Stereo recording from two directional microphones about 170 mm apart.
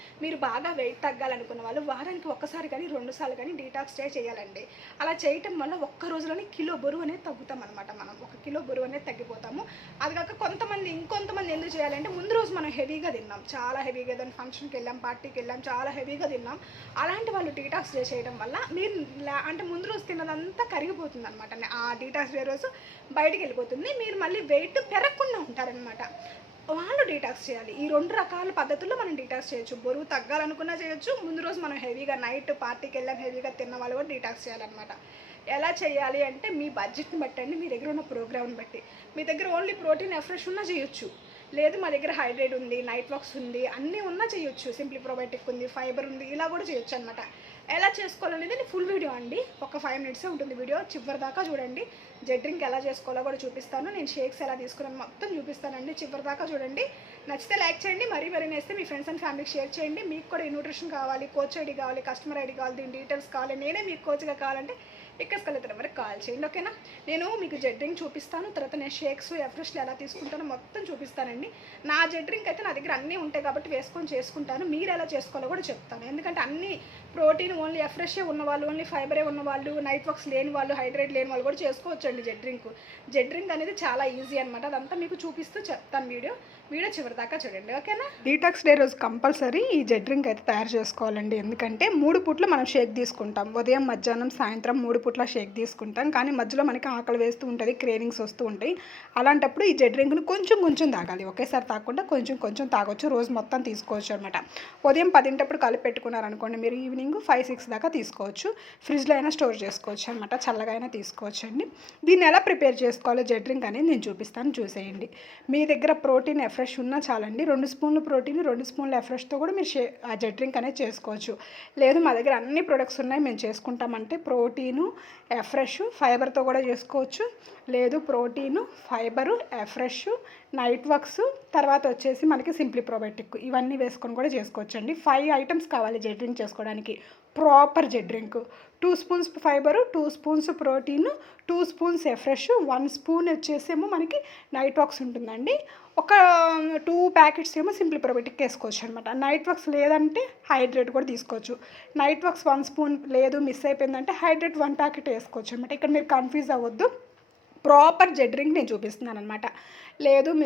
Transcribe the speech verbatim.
మీరు బాగా వెయిట్ తగ్గాలనుకున్న వాళ్ళు వారానికి ఒక్కసారి కానీ రెండు సార్లు కానీ డీటాక్స్ డే చేయాలండి. అలా చేయటం వల్ల ఒక్క రోజులోనే కిలో బరువు అనేది తగ్గుతాం అనమాట. మనం ఒక కిలో బరువు అనేది తగ్గిపోతాము. అది కాక కొంతమంది ఇంకొంతమంది ఎందుకు చేయాలంటే ముందు రోజు మనం హెవీగా తిన్నాం, చాలా హెవీగా ఏదైనా ఫంక్షన్కి వెళ్ళాం, పార్టీకి వెళ్ళాం, చాలా హెవీగా తిన్నాం. అలాంటి వాళ్ళు డీటాక్స్ డే చేయడం వల్ల మీరు అంటే ముందు రోజు తిన్నదంతా కరిగిపోతుంది అనమాట. ఆ డీటాక్స్ డే రోజు బయటికి వెళ్ళిపోతుంది. మీరు మళ్ళీ వెయిట్ పెరగకుండా ఉంటారనమాట. వాళ్ళు డీటాక్స్ చేయాలి. ఈ రెండు రకాల పద్ధతుల్లో మనం డీటాక్స్ చేయొచ్చు. బరువు తగ్గాలనుకున్నా చేయొచ్చు. ముందు రోజు మనం హెవీగా నైట్ పార్టీకి వెళ్ళాం, హెవీగా తిన్న వాళ్ళు కూడా డీటాక్స్ చేయాలన్నమాట. ఎలా చేయాలి అంటే మీ బడ్జెట్ని బట్టండి, మీ దగ్గర ఉన్న ప్రోగ్రామ్ని బట్టి. మీ దగ్గర ఓన్లీ ప్రోటీన్ ఎఫ్రెష్ ఉన్నా చేయొచ్చు, లేదు మా దగ్గర హైడ్రేట్ ఉంది, నైట్ వాక్స్ ఉంది, అన్నీ ఉన్నా చేయొచ్చు, సింప్లీ ప్రోబయోటిక్ ఉంది, ఫైబర్ ఉంది, ఇలా కూడా చేయొచ్చు అనమాట. ఎలా చేసుకోవాలనేది ఫుల్ వీడియో అండి, ఒక ఫైవ్ మినిట్సే ఉంటుంది వీడియో. చివరి దాకా చూడండి. జెడ్ డ్రింక్ ఎలా చేసుకోవాలో కూడా చూపిస్తాను, నేను షేక్స్ ఎలా తీసుకున్నాను మొత్తం చూపిస్తానండి. చివరి దాకా చూడండి. నచ్చితే లైక్ చేయండి, మరీ మరీ నేస్తే మీ ఫ్రెండ్స్ అండ్ ఫ్యామిలీకి షేర్ చేయండి. మీకు కూడా ఈ న్యూట్రిషన్ కావాలి, కోచ్ ఐడి కావాలి, కస్టమర్ ఐడి కావాలి, దీని డీటెయిల్స్ కావాలి, నేనే మీకు కోచ్గా కావాలంటే ఇక్కడ కలిగిన వరకు కాల్ చేయండి. ఓకేనా? నేను మీకు జెడ్ డ్రింక్ చూపిస్తాను, తర్వాత నేను షేక్స్ ఎఫ్రెష్లు ఎలా తీసుకుంటానో మొత్తం చూపిస్తానండి. నా జెడ్ డ్రింక్ అయితే నా దగ్గర అన్నీ ఉంటాయి కాబట్టి వేసుకొని చేసుకుంటాను. మీరు ఎలా చేసుకోవాలో కూడా చెప్తాను. ఎందుకంటే అన్ని ప్రోటీన్ ఓన్లీ ఎఫ్రెషే ఉన్నవాళ్ళు, ఓన్లీ ఫైబరే ఉన్నవాళ్ళు, నైట్ వాక్స్ లేని వాళ్ళు, హైడ్రేట్ లేని వాళ్ళు కూడా చేసుకోవచ్చండి జెడ్ డ్రింక్. జెడ్ డ్రింక్ అనేది చాలా ఈజీ అనమాట. అదంతా మీకు చూపిస్తూ చెప్తాను. వీడియో వీడియో చివరి దాకా చూడండి. ఓకేనా? డీటాక్స్ డే రోజు కంపల్సరీ ఈ జెడ్ డ్రింక్ అయితే తయారు చేసుకోవాలండి. ఎందుకంటే మూడు పూట్ల మనం షేక్ తీసుకుంటాం. ఉదయం, మధ్యాహ్నం, సాయంత్రం మూడు పూట్ల షేక్ తీసుకుంటాం. కానీ మధ్యలో మనకి ఆకలి వేస్తూ ఉంటుంది, క్రేవింగ్స్ వస్తూ ఉంటాయి. అలాంటప్పుడు ఈ జెడ్ డ్రింక్ను కొంచెం కొంచెం తాగాలి. ఒకేసారి తాగకుండా కొంచెం కొంచెం తాగొచ్చు. రోజు మొత్తం తీసుకోవచ్చు అనమాట. ఉదయం పదింటప్పుడు కలిపి పెట్టుకున్నారనుకోండి, మీరు ఈవినింగ్ ఫైవ్ సిక్స్ దాకా తీసుకోవచ్చు. ఫ్రిడ్జ్లో అయినా స్టోర్ చేసుకోవచ్చు అనమాట. చల్లగా అయినా తీసుకోవచ్చు అండి. దీన్ని ఎలా ప్రిపేర్ చేసుకోవాలో జెడ్ డ్రింక్ అనేది నేను చూపిస్తాను, చూసేయండి. మీ దగ్గర ప్రోటీన్ ఎఫ్రెష్ ఉన్నా చాలండి. రెండు స్పూన్లు ప్రోటీన్, రెండు స్పూన్లు ఎఫ్రెష్తో కూడా మీరు షే ఆ జెడ్ డ్రింక్ అనేది చేసుకోవచ్చు. లేదు మా దగ్గర అన్ని ప్రొడక్ట్స్ ఉన్నాయి మేము చేసుకుంటామంటే ప్రోటీను, ఎఫ్రెష్, ఫైబర్తో కూడా చేసుకోవచ్చు. లేదు protein, fibre, afresh, night works, తర్వాత వచ్చేసి మనకి సింప్లీ ప్రోబయోటిక్, ఇవన్నీ వేసుకొని కూడా చేసుకోవచ్చు అండి. ఫైవ్ ఐటమ్స్ కావాలి జెడ్ డ్రింక్ చేసుకోవడానికి. Proper Z drink two spoons fibre, two spoons protein, two spoons afresh, one spoon వచ్చేసేమో మనకి నైట్ వాక్స్ ఉంటుందండి. ఒక టూ ప్యాకెట్స్ ఏమో సింప్లీ ప్రోబయోటిక్ వేసుకోవచ్చు అనమాట. నైట్ వాక్స్ లేదంటే హైడ్రేట్ కూడా తీసుకోవచ్చు. నైట్ వాక్స్ వన్ స్పూన్ లేదు మిస్ అయిపోయిందంటే హైడ్రేట్ వన్ ప్యాకెట్ వేసుకోవచ్చు అనమాట. ఇక్కడ మీరు కన్ఫ్యూజ్ అవ్వద్దు. ప్రాపర్ జెడ్ డ్రింక్ నేను చూపిస్తున్నాను అనమాట. లేదు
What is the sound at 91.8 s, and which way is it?
A woman's voice, centre (ahead or behind).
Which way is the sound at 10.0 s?
5° right (ahead or behind).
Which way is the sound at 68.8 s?
10° right (ahead or behind).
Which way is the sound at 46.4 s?
5° right (ahead or behind).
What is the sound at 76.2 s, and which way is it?
A woman's voice, 10° right (ahead or behind).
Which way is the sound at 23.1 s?
10° right (ahead or behind).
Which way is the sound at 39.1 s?
10° right (ahead or behind).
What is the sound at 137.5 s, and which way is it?
A woman's voice, 10° left (ahead or behind).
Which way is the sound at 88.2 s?
5° left (ahead or behind).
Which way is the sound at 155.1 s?
5° left (ahead or behind).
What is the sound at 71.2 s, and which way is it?
A woman's voice, 10° right (ahead or behind).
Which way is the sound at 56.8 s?
10° right (ahead or behind).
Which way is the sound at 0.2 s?
10° right (ahead or behind).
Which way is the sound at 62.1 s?
10° right (ahead or behind).